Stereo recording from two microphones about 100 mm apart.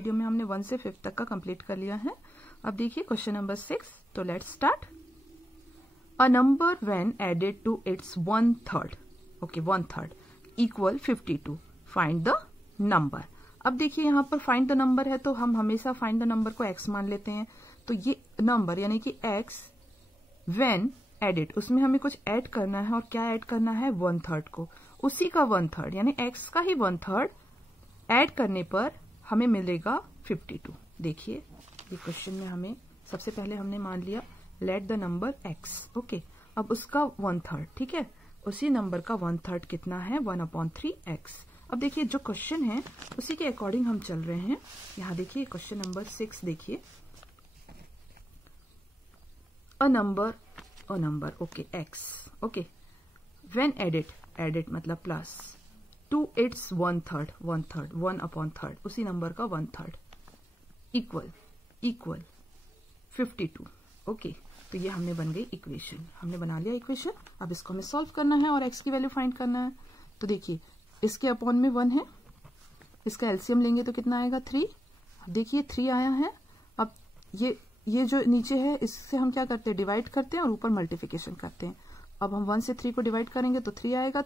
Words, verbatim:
Video में हमने one से फिफ्थ तक का कंप्लीट कर लिया है। अब देखिए क्वेश्चन नंबर सिक्स, तो let's start. A number when added to it's one third, okay one third equal fifty to, find the number. अब देखिए यहाँ पर फाइंड द नंबर है तो हम हमेशा फाइंड द नंबर को एक्स मान लेते हैं। तो ये नंबर यानी कि एक्स व्हेन एडेड, उसमें हमें कुछ ऐड करना है और क्या ऐड करना है, वन थर्ड को, उसी का वन थर्ड यानी एक्स का ही वन थर्ड ऐड करने पर हमें मिलेगा फिफ्टी टू। देखिए ये क्वेश्चन में हमें सबसे पहले हमने मान लिया let the number x, okay, अब उसका वन थर्ड, ठीक है, उसी नंबर का वन थर्ड कितना है, वन अपॉन थ्री एक्स। अब देखिए जो क्वेश्चन है उसी के अकॉर्डिंग हम चल रहे हैं। यहाँ देखिए क्वेश्चन नंबर सिक्स देखिए, a number a number okay x, okay, when added, added मतलब plus, to it's one third, one third one upon third, उसी नंबर का one third equal equal fifty to, okay. तो ये हमने बन गई equation, हमने बना लिया इक्वेशन। अब इसको हमें सॉल्व करना है और एक्स की वैल्यू फाइंड करना है। तो देखिए इसके अपॉन में वन है, इसका एलसीएम लेंगे तो कितना आएगा, थ्री। देखिए थ्री आया है। अब ये ये जो नीचे है इससे हम क्या करते हैं, डिवाइड करते हैं और ऊपर मल्टीप्लिकेशन करते हैं। अब हम वन से थ्री को डिवाइड करेंगे तो थ्री आएगा,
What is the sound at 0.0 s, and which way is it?
A woman's voice, 25° left (ahead or behind).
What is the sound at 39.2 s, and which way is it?
A woman's voice, 15° left (ahead or behind).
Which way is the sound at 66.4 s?
30° left (ahead or behind).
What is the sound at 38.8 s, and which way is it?
Speech, 5° left (ahead or behind).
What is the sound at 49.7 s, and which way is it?
Speech, 20° left (ahead or behind).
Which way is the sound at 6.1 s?
20° left (ahead or behind).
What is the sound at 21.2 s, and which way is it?
A woman's voice, 20° left (ahead or behind).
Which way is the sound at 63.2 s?
20° left (ahead or behind).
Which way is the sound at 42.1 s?
15° left (ahead or behind).